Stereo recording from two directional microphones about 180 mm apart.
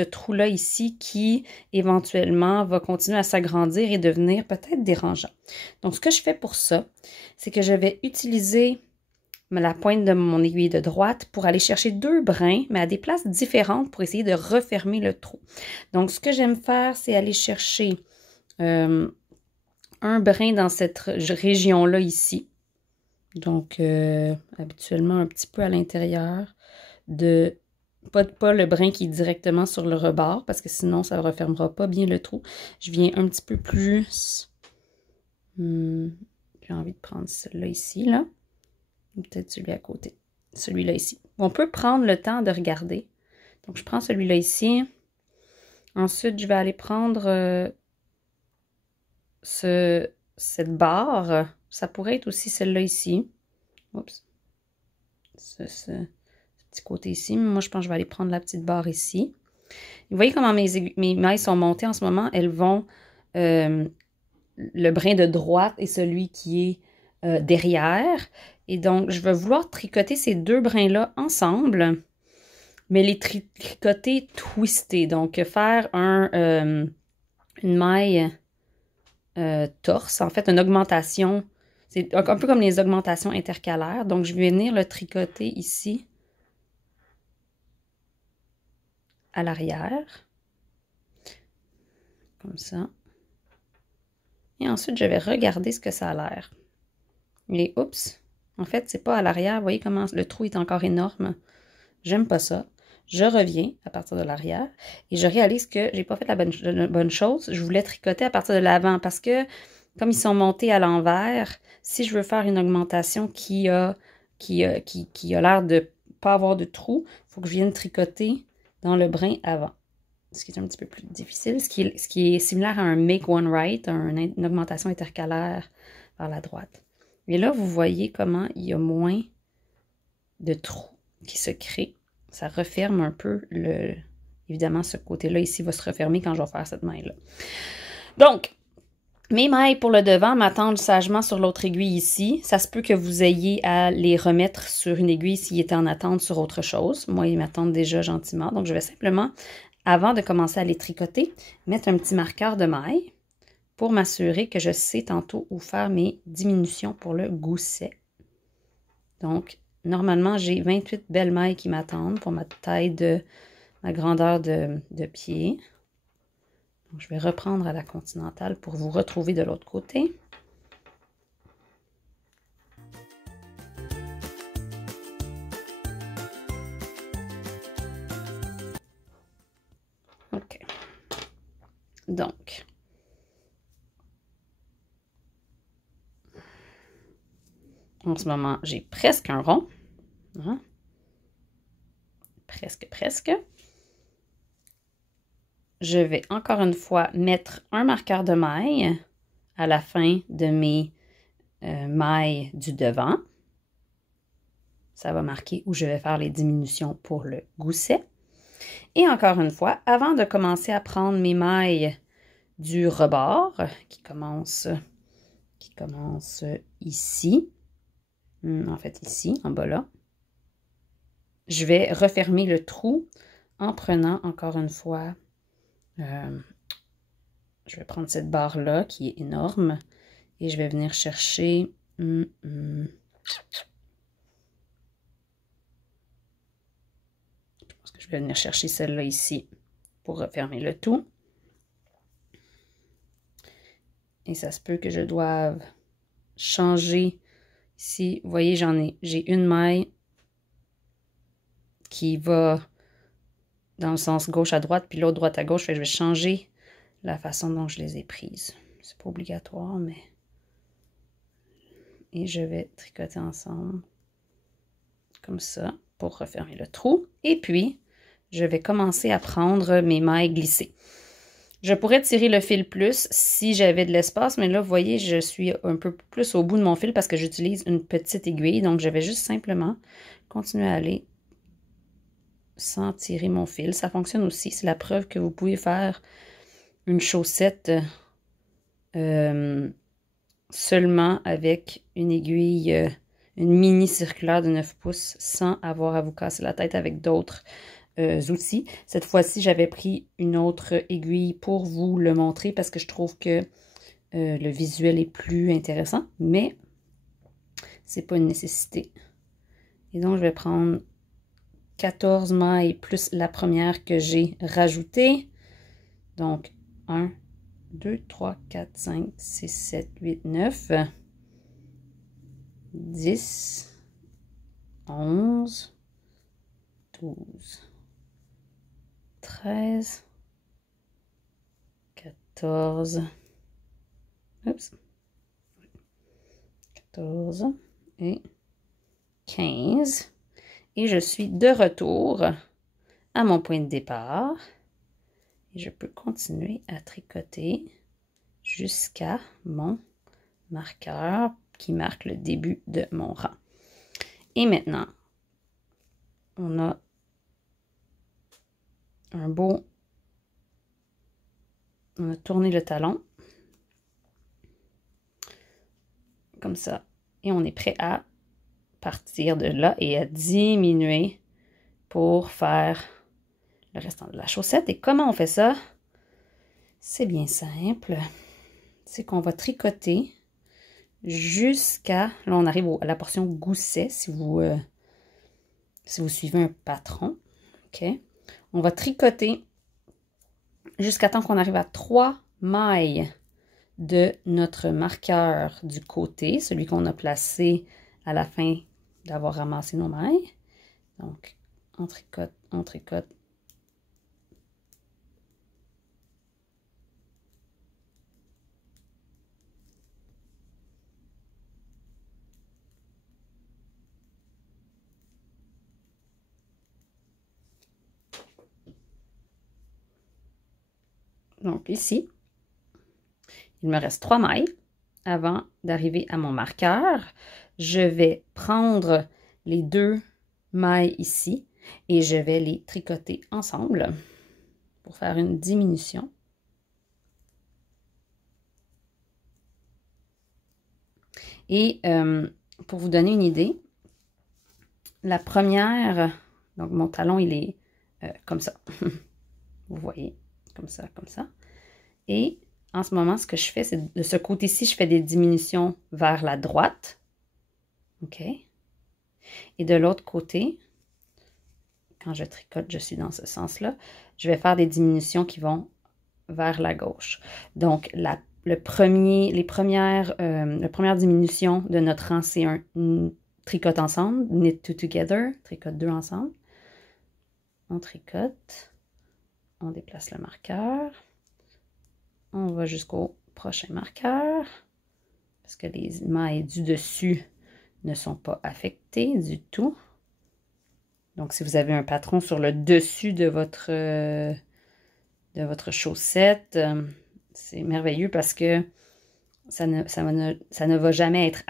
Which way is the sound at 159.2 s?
Centre (ahead or behind).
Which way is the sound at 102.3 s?
25° left (ahead or behind).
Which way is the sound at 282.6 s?
Centre (ahead or behind).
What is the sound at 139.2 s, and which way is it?
Speech, centre (ahead or behind).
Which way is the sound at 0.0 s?
5° left (ahead or behind).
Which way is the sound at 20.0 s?
5° left (ahead or behind).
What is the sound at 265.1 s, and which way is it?
Speech, centre (ahead or behind).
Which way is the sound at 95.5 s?
Centre (ahead or behind).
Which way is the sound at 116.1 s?
20° left (ahead or behind).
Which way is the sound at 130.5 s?
Centre (ahead or behind).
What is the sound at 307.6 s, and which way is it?
Speech, 15° left (ahead or behind).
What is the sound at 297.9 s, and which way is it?
Speech, 15° left (ahead or behind).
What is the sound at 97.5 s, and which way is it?
Speech, centre (ahead or behind).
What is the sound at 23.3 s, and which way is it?
Speech, 30° left (ahead or behind).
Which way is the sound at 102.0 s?
10° left (ahead or behind).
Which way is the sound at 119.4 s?
25° left (ahead or behind).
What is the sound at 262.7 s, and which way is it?
Speech, centre (ahead or behind).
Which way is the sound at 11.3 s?
20° left (ahead or behind).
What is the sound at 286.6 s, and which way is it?
Speech, centre (ahead or behind).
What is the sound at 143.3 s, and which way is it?
Speech, centre (ahead or behind).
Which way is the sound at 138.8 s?
5° left (ahead or behind).